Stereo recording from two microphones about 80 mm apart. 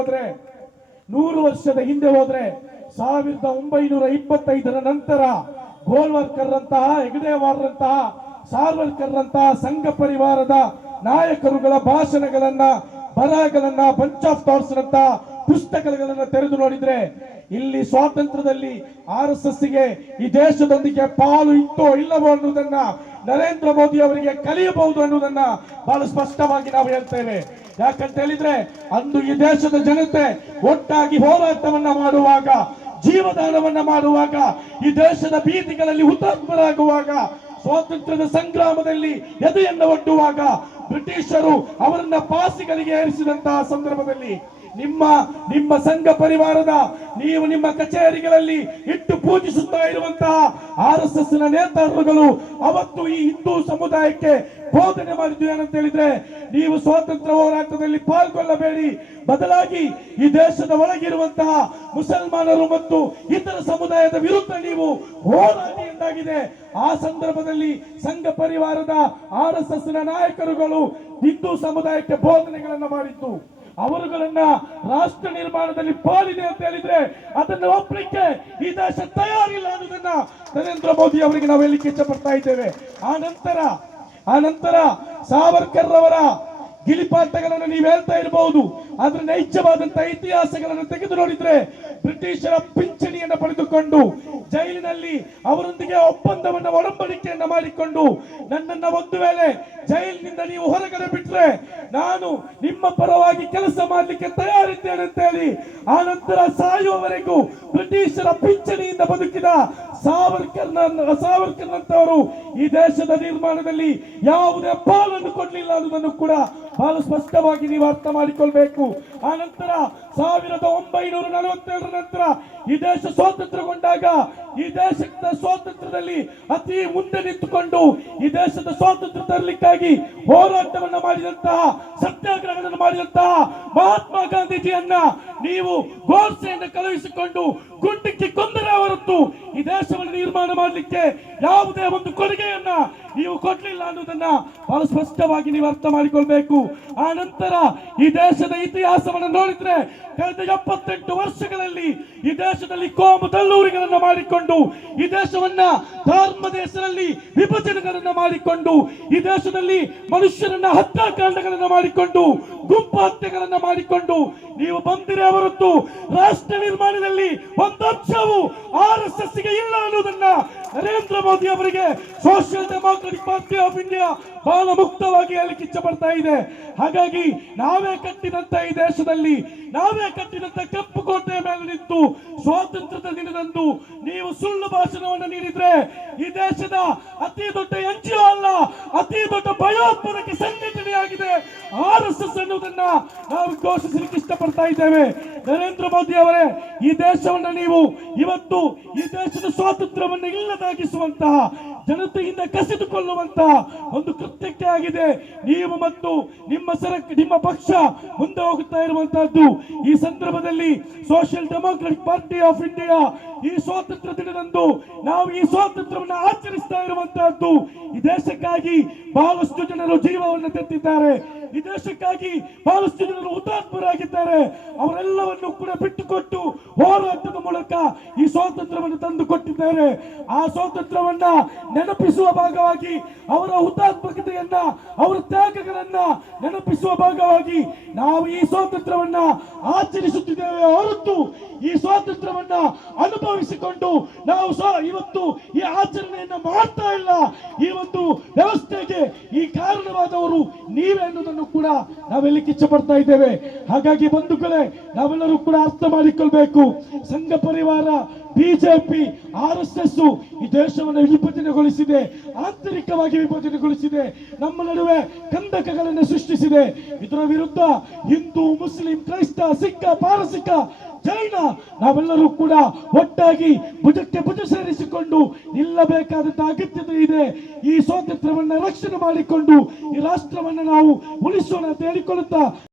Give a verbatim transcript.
ನೂರು ವರ್ಷದ ಹಿಂದೆ ಹೋದ್ರೆ ಸಾವಿರದ ಒಂಬೈನೂರ ಇಪ್ಪತ್ತೈದರ ನಂತರ ಗೋಲ್ವರ್ಕರ್ ಅಂತಹ ಹೆಗಡೆವಾರರಂತಹ ಸಾರ್ವರ್ಕರ್ ಅಂತಹ ಸಂಘ ಪರಿವಾರದ ನಾಯಕರುಗಳ ಭಾಷಣಗಳನ್ನ ಬರಹಗಳನ್ನ ಬಂಚ್ ಆಫ್ ಥಾಟ್ಸ್ ಅಂತ ಪುಸ್ತಕಗಳನ್ನ ತೆರೆದು ನೋಡಿದ್ರೆ ಇಲ್ಲಿ ಸ್ವಾತಂತ್ರ್ಯದಲ್ಲಿ ಆರ್ ಎಸ್ ಎಸ್ ಗೆ ಈ ದೇಶದೊಂದಿಗೆ ಪಾಲು ಇತ್ತೋ ಇಲ್ಲವೋ ಅನ್ನುವುದನ್ನ ನರೇಂದ್ರ ಮೋದಿ ಅವರಿಗೆ ಕಲಿಯಬಹುದು ಅನ್ನುವುದನ್ನ ಬಹಳ ಸ್ಪಷ್ಟವಾಗಿ ನಾವು ಹೇಳ್ತೇವೆ. ಯಾಕಂತ ಹೇಳಿದ್ರೆ ಅಂದು ಈ ದೇಶದ ಜನತೆ ಒಟ್ಟಾಗಿ ಹೋರಾಟವನ್ನ ಮಾಡುವಾಗ, ಜೀವದಾನವನ್ನ ಮಾಡುವಾಗ, ಈ ದೇಶದ ಬೀದಿಗಳಲ್ಲಿ ಹುತಾತ್ಮರಾಗುವಾಗ, ಸ್ವಾತಂತ್ರ್ಯದ ಸಂಗ್ರಾಮದಲ್ಲಿ ಎದೆಯನ್ನು ಒಡ್ಡುವಾಗ, ಬ್ರಿಟಿಷರು ಅವರನ್ನ ಪಾಸಿಗಳಿಗೆ ಏರಿಸಿದಂತಹ ಸಂದರ್ಭದಲ್ಲಿ ನಿಮ್ಮ ನಿಮ್ಮ ಸಂಘ ಪರಿವಾರದ ನೀವು ನಿಮ್ಮ ಕಚೇರಿಗಳಲ್ಲಿ ಇಟ್ಟು ಪೂಜಿಸುತ್ತಾ ಇರುವಂತಹ ಆರ್ ಎಸ್ ಎಸ್ ನ ನೇತಾರರುಗಳು ಅವತ್ತು ಈ ಹಿಂದೂ ಸಮುದಾಯಕ್ಕೆ ಬೋಧನೆ ಮಾಡಿದ್ದು ಏನಂತ ಹೇಳಿದ್ರೆ, ನೀವು ಸ್ವಾತಂತ್ರ್ಯ ಹೋರಾಟದಲ್ಲಿ ಪಾಲ್ಗೊಳ್ಳಬೇಡಿ, ಬದಲಾಗಿ ಈ ದೇಶದ ಒಳಗಿರುವಂತಹ ಮುಸಲ್ಮಾನರು ಮತ್ತು ಇತರ ಸಮುದಾಯದ ವಿರುದ್ಧ ನೀವು ಹೋರಾಡಿ ಎಂದಾಗಿದೆ. ಆ ಸಂದರ್ಭದಲ್ಲಿ ಸಂಘ ಪರಿವಾರದ ಆರ್ ಎಸ್ ಎಸ್ ನ ನಾಯಕರುಗಳು ಹಿಂದೂ ಸಮುದಾಯಕ್ಕೆ ಬೋಧನೆಗಳನ್ನ ಮಾಡಿದ್ದು. ಅವರುಗಳನ್ನ ರಾಷ್ಟ್ರ ನಿರ್ಮಾಣದಲ್ಲಿ ಪಾಲಿದೆ ಅಂತ ಹೇಳಿದ್ರೆ ಅದನ್ನು ಒಪ್ಪಲಿಕ್ಕೆ ಈ ದೇಶ ತಯಾರಿಲ್ಲ ಅನ್ನೋದನ್ನ ನರೇಂದ್ರ ಮೋದಿ ಅವರಿಗೆ ನಾವು ಹೇಳಿಕ್ಕೆ ಇಚ್ಛೆ ಪಡ್ತಾ ಇದ್ದೇವೆ. ಆ ನಂತರ ಆ ನಂತರ ಸಾವರ್ಕರ್ ಅವರ ಗಿಳಿಪಾಠಗಳನ್ನು ನೀವು ಹೇಳ್ತಾ ಇರಬಹುದು, ಆದ್ರೆ ನೈಜವಾದಂತಹ ಇತಿಹಾಸಗಳನ್ನು ತೆಗೆದು ನೋಡಿದ್ರೆ ಬ್ರಿಟಿಷರ ಪಿಂಚಣಿಯನ್ನು ಪಡೆದುಕೊಂಡು ಜೈಲಿನಲ್ಲಿ ಅವರೊಂದಿಗೆ ಒಪ್ಪಂದವನ್ನ ಒಡಂಬಡಿಕೆಯನ್ನ ಮಾಡಿಕೊಂಡು ನನ್ನನ್ನ ಒಂದು ವೇಳೆ ಜೈಲಿನಿಂದ ನೀವು ಹೊರಗಡೆ ಬಿಟ್ರೆ ನಾನು ನಿಮ್ಮ ಪರವಾಗಿ ಕೆಲಸ ಮಾಡಲಿಕ್ಕೆ ತಯಾರಿದ್ದೇನೆ ಅಂತ ಹೇಳಿ ಆ ನಂತರ ಸಾಯುವವರೆಗೂ ಬ್ರಿಟಿಷರ ಪಿಂಚಣಿಯಿಂದ ಬದುಕಿದ ಸಾವರ್ಕರ್ ಸಾವರ್ಕರ್ ನಂತವರು ಈ ದೇಶದ ನಿರ್ಮಾಣದಲ್ಲಿ ಯಾವುದೇ ಪಾಲನ್ನು ಕೊಡಲಿಲ್ಲ ಅನ್ನೋದನ್ನು ಕೂಡ ಬಹಳ ಸ್ಪಷ್ಟವಾಗಿ ನೀವು ಅರ್ಥ ಮಾಡಿಕೊಳ್ಬೇಕು. ಆ ನಂತರ ಸಾವಿರದ ಒಂಬೈನೂರ ನಲವತ್ತೇಳರ ನಂತರ ಈ ದೇಶ ಸ್ವಾತಂತ್ರ್ಯಗೊಂಡಾಗ ಈ ದೇಶದ ಸ್ವಾತಂತ್ರ್ಯದಲ್ಲಿ ಅತಿ ಮುಂದೆ ನಿಂತುಕೊಂಡು ಈ ದೇಶದ ಸ್ವಾತಂತ್ರ್ಯ ತರಲಿಕ್ಕಾಗಿ ಹೋರಾಟವನ್ನ ಮಾಡಿದಂತಹ, ಸತ್ಯಾಗ್ರಹಗಳನ್ನು ಮಾಡಿದಂತಹ ಮಹಾತ್ಮ ಗಾಂಧೀಜಿಯನ್ನ ನೀವು ಗೋಡ್ಸೆಯನ್ನು ಕಳುಹಿಸಿಕೊಂಡು ಗುಂಡಿಕ್ಕಿ ಕೊಂದರೆ ಹೊರತು ಈ ದೇಶವನ್ನು ನಿರ್ಮಾಣ ಮಾಡಲಿಕ್ಕೆ ಯಾವುದೇ ಒಂದು ಕೊಡುಗೆಯನ್ನ ನೀವು ಕೊಡ್ಲಿಲ್ಲ ಅನ್ನೋದನ್ನ ಬಹಳ ಸ್ಪಷ್ಟವಾಗಿ ನೀವು ಅರ್ಥ ಮಾಡಿಕೊಳ್ಬೇಕು. ಆ ನಂತರ ಈ ದೇಶದ ಇತಿಹಾಸವನ್ನು ನೋಡಿದ್ರೆ ಕಳೆದ ಎಪ್ಪತ್ತೆಂಟು ವರ್ಷಗಳಲ್ಲಿ ಈ ದೇಶದಲ್ಲಿ ಕೋಮು ದಲ್ಲೂರಿಗಳನ್ನ ಮಾಡಿಕೊಂಡು ಈ ದೇಶವನ್ನ ಧರ್ಮದ ಹೆಸರಲ್ಲಿ ವಿಭಜನೆಗಳನ್ನ ಮಾಡಿಕೊಂಡು ಈ ದೇಶದಲ್ಲಿ ಮನುಷ್ಯರನ್ನ ಹತ್ಯಾಕಾಂಡಗಳನ್ನ ಮಾಡಿಕೊಂಡು ಗುಂಪು ಹತ್ಯೆಗಳನ್ನ ಮಾಡಿಕೊಂಡು ನೀವು ಬಂದಿರೇ ಹೊರತು ರಾಷ್ಟ್ರ ನಿರ್ಮಾಣದಲ್ಲಿ ಒಂದು ಅಂಶವು ಆರ್ ಎಸ್ ಎಸ್ ಗೆ ಇಲ್ಲ ಅನ್ನೋದನ್ನ ನರೇಂದ್ರ ಮೋದಿ ಅವರಿಗೆ social democratic party of India ಬಹಳ ಮುಕ್ತವಾಗಿ ಹೇಳಲಿಕ್ಕೆ ಇಚ್ಛೆ ಪಡ್ತಾ ಇದೆ. ಹಾಗಾಗಿ ನಾವೇ ಕಟ್ಟಿದಂತ ಈ ದೇಶದಲ್ಲಿ ನಾವೇ ಕಟ್ಟಿದಂತ ಕೆಂಪು ಕೋಟೆಯ ಮೇಲೆ ನಿಂತು ಸ್ವಾತಂತ್ರ್ಯದ ದಿನದಂದು ನೀವು ಸುಳ್ಳು ಭಾಷಣವನ್ನು ನೀಡಿದ್ರೆ ಈ ದೇಶದ ಅತಿ ದೊಡ್ಡ ಎನ್ ಜಿ ಒ ಅಲ್ಲ, ಅತಿ ದೊಡ್ಡ ಭಯೋತ್ಪಾದಕ ಸಂಘಟನೆಯಾಗಿದೆ ಆರ್ ಎಸ್ ಎಸ್ ಅನ್ನುವುದನ್ನ ನಾವು ಘೋಷಿಸಲಿಕ್ಕೆ ಇಷ್ಟಪಡ್ತಾ ಇದ್ದೇವೆ. ನರೇಂದ್ರ ಮೋದಿ ಅವರೇ, ಈ ದೇಶವನ್ನ ನೀವು ಇವತ್ತು ಈ ದೇಶದ ಸ್ವಾತಂತ್ರ್ಯವನ್ನು ಇಲ್ಲದಾಗಿಸುವಂತಹ, ಜನತೆಯಿಂದ ಕಸಿದುಕೊಳ್ಳುವಂತಹ ಒಂದು ಕೃತ್ಯಕ್ಕೆ ಆಗಿದೆ ನೀವು ಮತ್ತು ನಿಮ್ಮ ಸರ ನಿಮ್ಮ ಪಕ್ಷ ಮುಂದೆ ಹೋಗುತ್ತಾ ಇರುವಂತಹದ್ದು. ಈ ಸಂದರ್ಭದಲ್ಲಿ social democratic party of India ಈ ಸ್ವಾತಂತ್ರ್ಯ ದಿನದಂದು ನಾವು ಈ ಸ್ವಾತಂತ್ರ್ಯವನ್ನು ಆಚರಿಸ್ತಾ ಇರುವಂತಹದ್ದು ಈ ದೇಶಕ್ಕಾಗಿ ಬಹಳಷ್ಟು ಜನರು ಜೀವವನ್ನು ತೆತ್ತಿದ್ದಾರೆ, ಈ ದೇಶಕ್ಕಾಗಿ ಬಹಳಷ್ಟು ಜನರು ಹುತಾತ್ಮರಾಗಿದ್ದಾರೆ. ಅವರೆಲ್ಲವನ್ನು ಕೂಡ ಬಿಟ್ಟುಕೊಟ್ಟು ಹೋರಾಟದ ಮೂಲಕ ಈ ಸ್ವಾತಂತ್ರ್ಯವನ್ನು ತಂದು ಕೊಟ್ಟಿದ್ದಾರೆ. ಆ ಸ್ವಾತಂತ್ರ್ಯವನ್ನ ನೆನಪಿಸುವ ಭಾಗವಾಗಿ, ಅವರ ಹುತಾತ್ಮಕತೆಯನ್ನ, ಅವರ ತ್ಯಾಗಗಳನ್ನ ನೆನಪಿಸುವ ಭಾಗವಾಗಿ ನಾವು ಈ ಸ್ವಾತಂತ್ರ್ಯವನ್ನ ಆಚರಿಸುತ್ತಿದ್ದೇವೆ ಹೊರತು ಈ ಸ್ವಾತಂತ್ರ್ಯವನ್ನ ಅನುಭವಿಸಿಕೊಂಡು ನಾವು ಇವತ್ತು ಈ ಆಚರಣೆಯನ್ನ ಮಾಡ್ತಾ ಇಲ್ಲ. ಈ ಒಂದು ವ್ಯವಸ್ಥೆಗೆ ಈ ಕಾರಣವಾದವರು ನೀವೇ ಅನ್ನೋದನ್ನು ಕೂಡ ನಾವೆಲ್ಲಿ ಕಿಚ್ಚ ಪಡ್ತಾ ಇದ್ದೇವೆ. ಹಾಗಾಗಿ ಬಂಧುಗಳೇ, ನಾವೆಲ್ಲರೂ ಕೂಡ ಅರ್ಥ ಮಾಡಿಕೊಳ್ಬೇಕು, ಸಂಘ ಪರಿವಾರ, ಬಿಜೆಪಿ, ಆರ್ ಎಸ್ ಎಸ್ ಈ ದೇಶವನ್ನು ವಿಭಜನೆಗೊಳಿಸಿದೆ, ಆಂತರಿಕವಾಗಿ ವಿಭಜನೆಗೊಳಿಸಿದೆ, ನಮ್ಮ ನಡುವೆ ಕಂದಕಗಳನ್ನು ಸೃಷ್ಟಿಸಿದೆ. ಇದರ ವಿರುದ್ಧ ಹಿಂದೂ, ಮುಸ್ಲಿಂ, ಕ್ರೈಸ್ತ, ಸಿಖ್, ಪಾರಸಿಕ, ಜೈನ ನಾವೆಲ್ಲರೂ ಕೂಡ ಒಟ್ಟಾಗಿ ಭುಜಕ್ಕೆ ಭುಜ ಸೇರಿಸಿಕೊಂಡು ನಿಲ್ಲಬೇಕಾದಂತಹ ಅಗತ್ಯತೆ ಇದೆ. ಈ ಸ್ವಾತಂತ್ರ್ಯವನ್ನ ರಕ್ಷಣೆ ಮಾಡಿಕೊಂಡು ಈ ರಾಷ್ಟ್ರವನ್ನು ನಾವು ಉಳಿಸೋಣ ಅಂತ ಹೇಳಿಕೊಳ್ಳುತ್ತಾ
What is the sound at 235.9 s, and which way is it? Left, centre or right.
A man's voice, centre.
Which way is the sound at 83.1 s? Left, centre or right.
Centre.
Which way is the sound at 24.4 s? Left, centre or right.
Centre.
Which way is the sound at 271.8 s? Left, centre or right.
Centre.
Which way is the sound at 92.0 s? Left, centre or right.
Centre.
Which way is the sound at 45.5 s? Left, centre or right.
Centre.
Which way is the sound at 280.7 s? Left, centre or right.
Centre.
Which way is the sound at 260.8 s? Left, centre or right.
Centre.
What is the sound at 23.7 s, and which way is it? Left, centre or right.
A man's voice, centre.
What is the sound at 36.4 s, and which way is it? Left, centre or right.
A man's voice, centre.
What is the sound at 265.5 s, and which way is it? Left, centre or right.
A man's voice, left.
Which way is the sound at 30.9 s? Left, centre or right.
Centre.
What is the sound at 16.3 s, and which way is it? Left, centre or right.
A man's voice, centre.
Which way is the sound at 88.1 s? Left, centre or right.
Centre.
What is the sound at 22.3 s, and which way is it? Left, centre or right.
Speech, left.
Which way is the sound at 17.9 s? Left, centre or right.
Centre.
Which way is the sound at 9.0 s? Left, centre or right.
Left.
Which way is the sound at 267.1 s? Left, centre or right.
Centre.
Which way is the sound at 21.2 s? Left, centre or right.
Left.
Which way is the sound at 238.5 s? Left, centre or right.
Centre.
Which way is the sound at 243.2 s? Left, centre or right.
Left.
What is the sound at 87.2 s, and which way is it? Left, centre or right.
A man's voice, centre.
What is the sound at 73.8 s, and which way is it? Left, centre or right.
A man's voice, centre.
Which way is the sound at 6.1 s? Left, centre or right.
Left.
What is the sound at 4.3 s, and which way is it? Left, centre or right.
Speech, left.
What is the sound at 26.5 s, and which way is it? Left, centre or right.
A man's voice, centre.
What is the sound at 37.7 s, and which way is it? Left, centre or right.
A man's voice, centre.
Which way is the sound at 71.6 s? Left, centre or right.
Left.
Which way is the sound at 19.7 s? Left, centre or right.
Centre.